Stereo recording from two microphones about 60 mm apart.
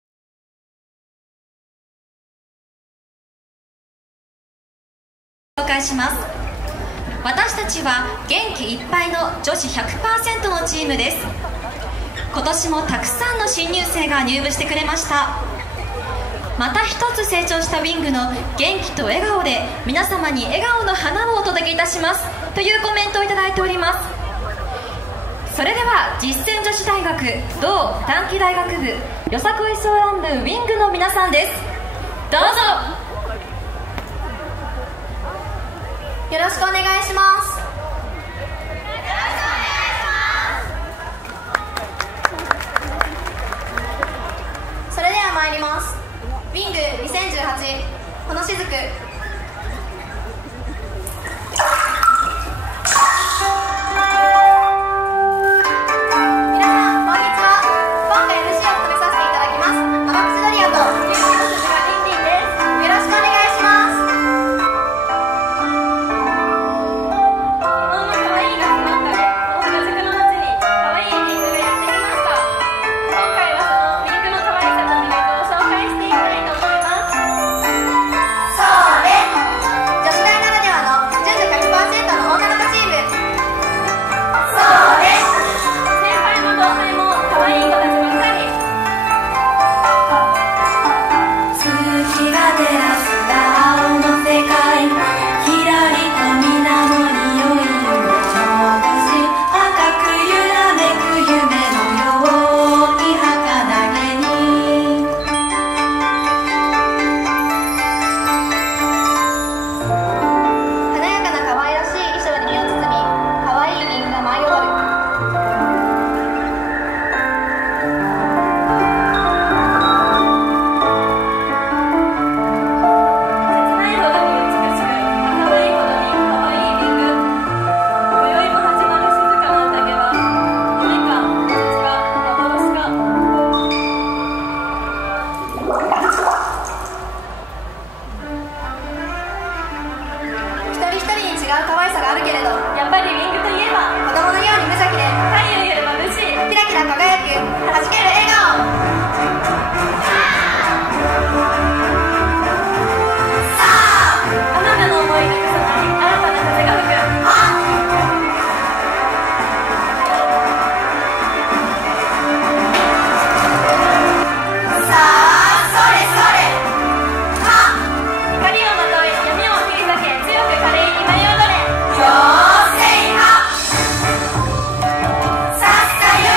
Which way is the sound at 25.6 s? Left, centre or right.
Right.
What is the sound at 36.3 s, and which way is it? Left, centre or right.
A woman's voice, right.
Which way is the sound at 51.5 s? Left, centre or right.
Right.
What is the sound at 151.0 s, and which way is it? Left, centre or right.
Music, right.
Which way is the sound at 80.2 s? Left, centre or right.
Right.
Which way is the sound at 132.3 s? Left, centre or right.
Right.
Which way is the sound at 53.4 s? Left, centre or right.
Right.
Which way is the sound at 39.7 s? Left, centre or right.
Centre.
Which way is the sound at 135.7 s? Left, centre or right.
Right.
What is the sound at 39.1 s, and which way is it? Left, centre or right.
Chatter, centre.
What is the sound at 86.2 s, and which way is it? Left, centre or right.
Music, right.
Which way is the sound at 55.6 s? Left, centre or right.
Right.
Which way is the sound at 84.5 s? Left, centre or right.
Right.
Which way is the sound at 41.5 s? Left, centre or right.
Right.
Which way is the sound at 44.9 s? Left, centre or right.
Right.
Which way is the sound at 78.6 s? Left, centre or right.
Right.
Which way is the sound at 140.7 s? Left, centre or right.
Right.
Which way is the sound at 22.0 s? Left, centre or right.
Centre.